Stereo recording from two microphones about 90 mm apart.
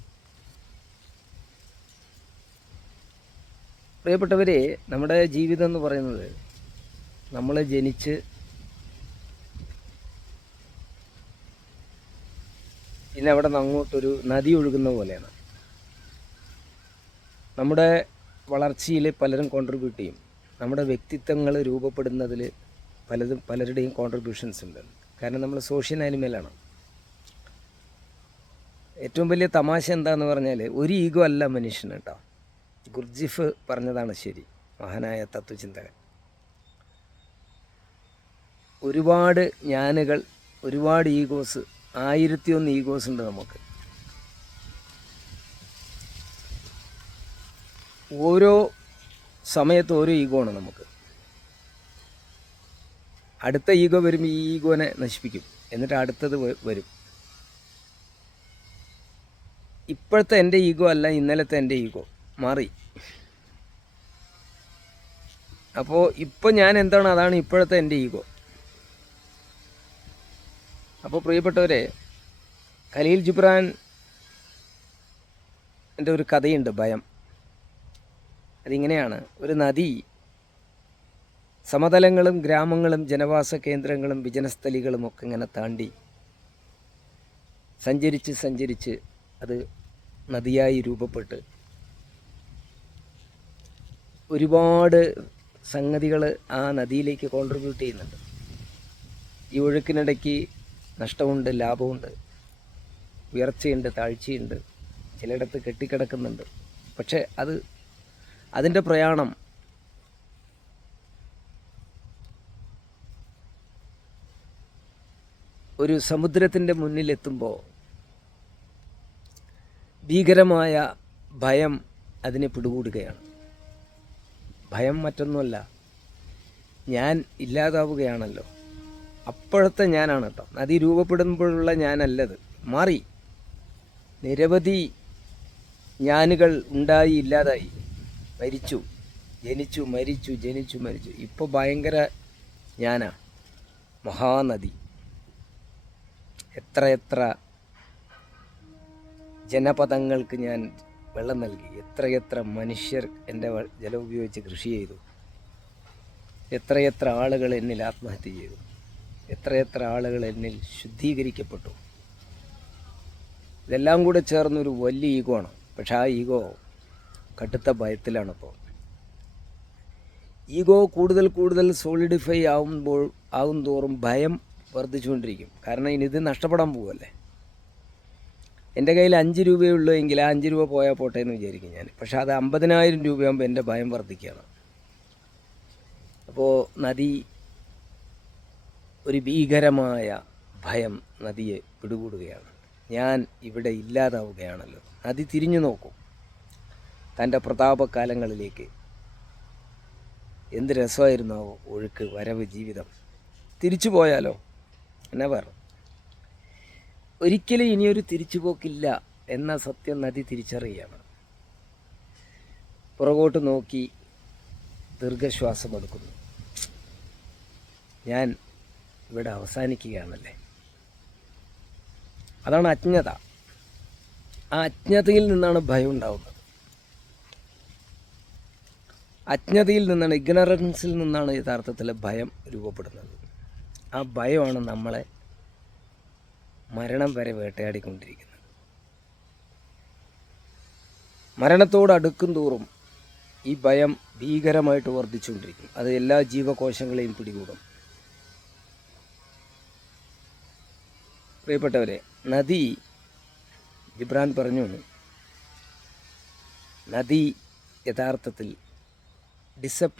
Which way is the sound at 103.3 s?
10° left (ahead or behind).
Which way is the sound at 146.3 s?
Centre (ahead or behind).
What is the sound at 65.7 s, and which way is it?
A man's voice, 5° right (ahead or behind).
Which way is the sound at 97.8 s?
5° left (ahead or behind).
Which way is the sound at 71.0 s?
5° left (ahead or behind).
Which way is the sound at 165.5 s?
5° left (ahead or behind).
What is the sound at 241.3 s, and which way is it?
Speech, centre (ahead or behind).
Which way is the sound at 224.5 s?
5° left (ahead or behind).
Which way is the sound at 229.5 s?
5° left (ahead or behind).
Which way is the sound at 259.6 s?
Centre (ahead or behind).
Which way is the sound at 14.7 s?
15° left (ahead or behind).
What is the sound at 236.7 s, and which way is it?
Speech, 10° left (ahead or behind).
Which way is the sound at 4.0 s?
10° left (ahead or behind).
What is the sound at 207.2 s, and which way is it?
A man's voice, 10° left (ahead or behind).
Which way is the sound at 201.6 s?
10° right (ahead or behind).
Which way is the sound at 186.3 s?
20° left (ahead or behind).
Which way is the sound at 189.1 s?
15° left (ahead or behind).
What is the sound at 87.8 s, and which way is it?
Speech, 10° left (ahead or behind).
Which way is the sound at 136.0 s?
Centre (ahead or behind).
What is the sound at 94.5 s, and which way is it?
Speech, 10° left (ahead or behind).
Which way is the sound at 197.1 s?
Centre (ahead or behind).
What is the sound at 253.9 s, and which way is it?
Speech, centre (ahead or behind).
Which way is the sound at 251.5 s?
5° left (ahead or behind).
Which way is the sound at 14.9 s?
Centre (ahead or behind).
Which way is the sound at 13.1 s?
5° left (ahead or behind).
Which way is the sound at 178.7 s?
5° left (ahead or behind).